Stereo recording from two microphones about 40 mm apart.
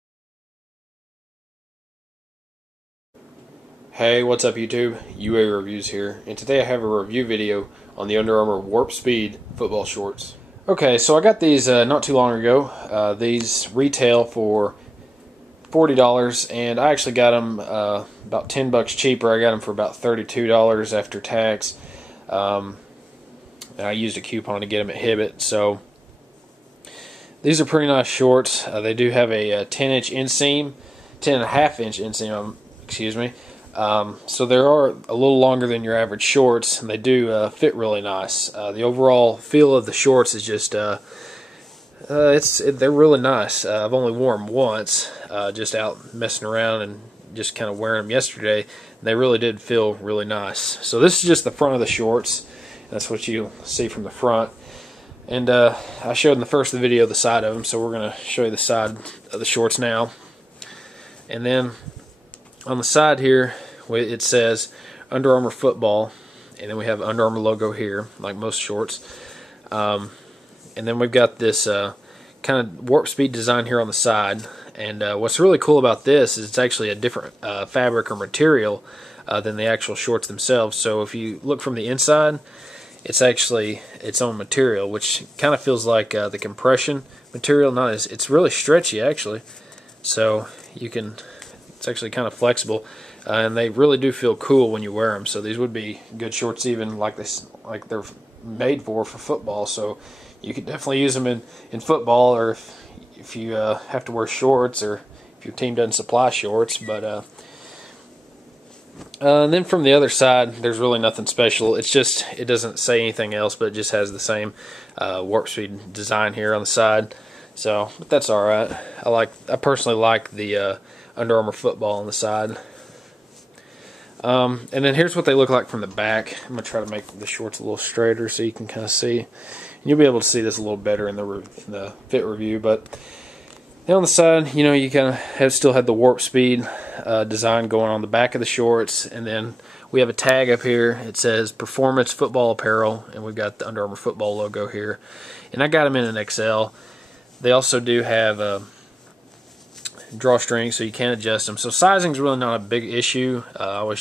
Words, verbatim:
Hey, what's up YouTube? U A Reviews here, and today I have a review video on the Under Armour Warp Speed football shorts. Okay, so I got these uh, not too long ago. Uh, these retail for forty dollars, and I actually got them uh, about ten bucks cheaper. I got them for about thirty-two dollars after tax. Um, and I used a coupon to get them at Hibbett. So these are pretty nice shorts. Uh, they do have a, a ten inch inseam, ten and a half inch inseam. Um, excuse me. Um, so they are a little longer than your average shorts, and they do uh, fit really nice. Uh, the overall feel of the shorts is just uh, uh, it's it, they're really nice. Uh, I've only worn them once, uh, just out messing around and just kind of wearing them yesterday. They really did feel really nice. So this is just the front of the shorts. That's what you see from the front. And uh, I showed in the first of the video the side of them, so we're going to show you the side of the shorts now. And then on the side here, it says Under Armour Football, and then we have Under Armour logo here, like most shorts. Um, and then we've got this uh, kind of Warp Speed design here on the side. And uh, what's really cool about this is it's actually a different uh, fabric or material uh, than the actual shorts themselves. So if you look from the inside, it's actually its own material, which kind of feels like uh, the compression material. Not as, it's really stretchy actually, so you can. It's actually kind of flexible, uh, and they really do feel cool when you wear them. So these would be good shorts, even like this, like they're made for for football. So you could definitely use them in in football, or if if you uh, have to wear shorts, or if your team doesn't supply shorts. But uh, uh, and then from the other side, there's really nothing special. It's just it doesn't say anything else, but it just has the same uh, Warp Speed design here on the side. So, but that's all right. I like. I personally like the uh, Under Armour Football on the side. Um, and then here's what they look like from the back. I'm gonna try to make the shorts a little straighter so you can kind of see. And you'll be able to see this a little better in the in the fit review. But on the side, you know, you kind of have still had the Warp Speed uh, design going on the back of the shorts, and then we have a tag up here. It says Performance Football Apparel, and we've got the Under Armour Football logo here. And I got them in an X L. They also do have a drawstring, so you can adjust them. So sizing is really not a big issue. Uh, I always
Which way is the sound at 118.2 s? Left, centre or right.
Centre.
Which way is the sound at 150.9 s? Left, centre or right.
Centre.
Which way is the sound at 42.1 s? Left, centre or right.
Right.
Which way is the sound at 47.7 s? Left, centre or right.
Centre.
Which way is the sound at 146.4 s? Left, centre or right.
Centre.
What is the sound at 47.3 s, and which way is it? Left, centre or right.
Speech, centre.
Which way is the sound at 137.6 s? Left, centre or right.
Centre.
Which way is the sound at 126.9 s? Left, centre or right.
Right.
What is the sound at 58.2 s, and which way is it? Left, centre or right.
Speech, left.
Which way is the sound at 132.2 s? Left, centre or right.
Right.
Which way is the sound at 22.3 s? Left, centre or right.
Right.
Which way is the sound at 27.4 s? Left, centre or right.
Centre.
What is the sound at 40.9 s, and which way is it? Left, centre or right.
Speech, centre.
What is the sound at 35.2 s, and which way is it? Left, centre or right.
Speech, centre.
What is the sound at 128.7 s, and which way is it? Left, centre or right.
Speech, right.